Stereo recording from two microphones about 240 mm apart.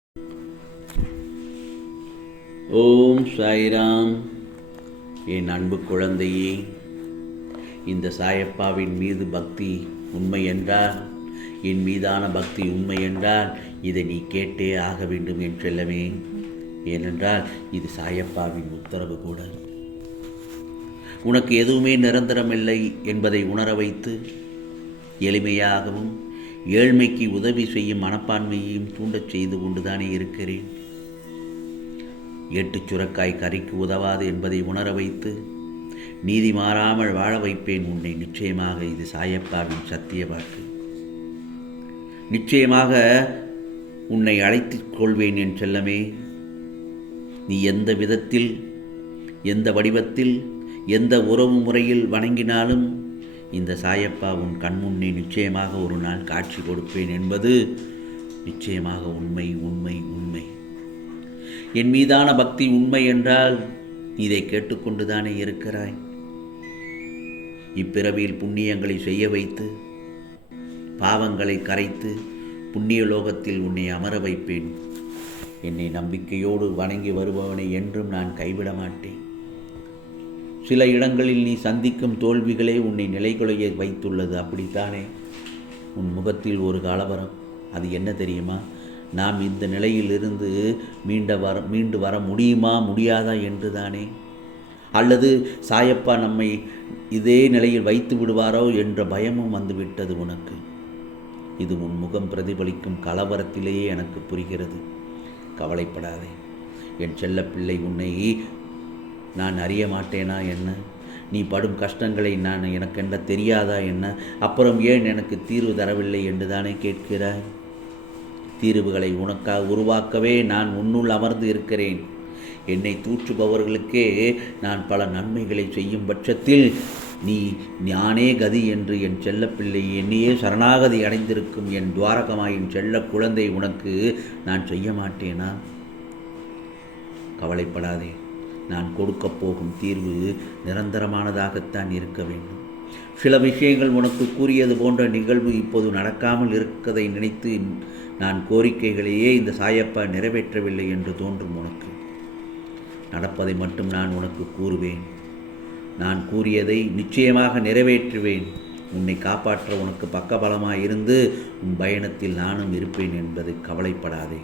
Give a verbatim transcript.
ஓம் சாய்ராம். என் அன்பு குழந்தையே, இந்த சாயப்பாவின் மீது பக்தி உண்மை என்றால், என் மீதான பக்தி உண்மை என்றால் இதை நீ கேட்டே ஆக வேண்டும் என் செல்லமே. ஏனென்றால் இது சாயப்பாவின் உத்தரவு கூட. உனக்கு எதுவுமே நிரந்தரமில்லை என்பதை உணர வைத்து எளிமையாகவும் ஏழ்மைக்கு உதவி செய்யும் மனப்பான்மையையும் தூண்டச் செய்து கொண்டுதானே இருக்கிறேன். எட்டு சுரக்காய் கறிக்கு உதவாது என்பதை உணர வைத்து நீதி மாறாமல் வாழ வைப்பேன் உன்னை. நிச்சயமாக இது சாயப்பாவின் சத்திய வாக்கு. நிச்சயமாக உன்னை அழைத்துக் கொள்வேன் என் செல்லமே. நீ எந்த விதத்தில், எந்த வடிவத்தில், எந்த உறவு முறையில் வணங்கினாலும் இந்த சாயப்பா உன் கண்முன்னே நிச்சயமாக ஒரு நாள் காட்சி கொடுப்பேன் என்பது நிச்சயமாக உண்மை உண்மை உண்மை. என் மீதான பக்தி உண்மை என்றால் இதை கேட்டுக்கொண்டுதானே இருக்கிறாய். இப்பிறவியில் புண்ணியங்களை செய்ய வைத்து பாவங்களை கரைத்து புண்ணிய லோகத்தில் உன்னை அமர வைப்பேன். என்னை நம்பிக்கையோடு வணங்கி வருபவனை என்றும் நான் கைவிட மாட்டேன். சில இடங்களில் நீ சந்திக்கும் தோல்விகளே உன்னை நிலைகுலைய வைத்துள்ளது, அப்படித்தானே? உன் முகத்தில் ஒரு கலவரம். அது என்ன தெரியுமா? நாம் இந்த நிலையிலிருந்து மீண்ட வர மீண்டு வர முடியுமா முடியாதா என்று தானே? அல்லது சாயப்பா நம்மை இதே நிலையில் வைத்து விடுவாரோ என்ற பயமும் வந்துவிட்டது உனக்கு. இது உன் முகம் பிரதிபலிக்கும் கலவரத்திலேயே எனக்கு புரிகிறது. கவலைப்படாதே என் செல்ல பிள்ளை. உன்னை நான் அறிய மாட்டேனா என்ன? நீ படும் கஷ்டங்களை நான் எனக்கென்ன தெரியாதா என்ன? அப்புறம் ஏன் எனக்கு தீர்வு தரவில்லை என்று தானே கேட்கிறாய்? தீர்வுகளை உனக்காக உருவாக்கவே நான் உன்னுள் அமர்ந்து இருக்கிறேன். என்னை தூற்றுபவர்களுக்கே நான் பல நன்மைகளை செய்யும் பட்சத்தில் நீ ஞானே கதி என்று என் செல்லப்பிள்ளை, என்னையே சரணாகதி அடைந்திருக்கும் என் துவாரகமாயின் செல்ல குழந்தை உனக்கு நான் செய்ய மாட்டேனா? கவலைப்படாதே. நான் கொடுக்கப் போகும் தீர்வு நிரந்தரமானதாகத்தான் இருக்க வேண்டும். சில விஷயங்கள் உனக்கு கூறியது போன்ற நிகழ்வு இப்போது நடக்காமல் இருக்கதை நினைத்து நான் கோரிக்கைகளையே இந்த சாயப்பா நிறைவேற்றவில்லை என்று தோன்றும் உனக்கு. நடப்பதை மட்டும் நான் உனக்கு கூறுவேன். நான் கூறியதை நிச்சயமாக நிறைவேற்றுவேன். உன்னை காப்பாற்ற உனக்கு பக்கபலமாக இருந்து உன் பயணத்தில் நானும் இருப்பேன் என்பதை கவலைப்படாதே.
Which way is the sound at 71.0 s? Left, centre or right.
Right.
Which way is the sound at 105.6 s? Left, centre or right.
Right.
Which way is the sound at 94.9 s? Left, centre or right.
Right.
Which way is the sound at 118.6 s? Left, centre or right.
Right.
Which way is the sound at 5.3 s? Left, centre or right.
Right.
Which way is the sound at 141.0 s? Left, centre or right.
Right.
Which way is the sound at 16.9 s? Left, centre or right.
Right.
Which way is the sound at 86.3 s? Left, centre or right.
Right.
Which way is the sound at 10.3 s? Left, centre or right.
Right.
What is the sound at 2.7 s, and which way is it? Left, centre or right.
Speech, right.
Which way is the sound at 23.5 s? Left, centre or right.
Right.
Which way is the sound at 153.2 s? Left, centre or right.
Right.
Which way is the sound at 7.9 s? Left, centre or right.
Right.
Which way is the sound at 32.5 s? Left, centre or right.
Right.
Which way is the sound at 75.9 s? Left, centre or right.
Right.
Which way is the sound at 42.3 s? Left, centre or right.
Right.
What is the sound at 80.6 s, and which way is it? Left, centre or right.
Speech, right.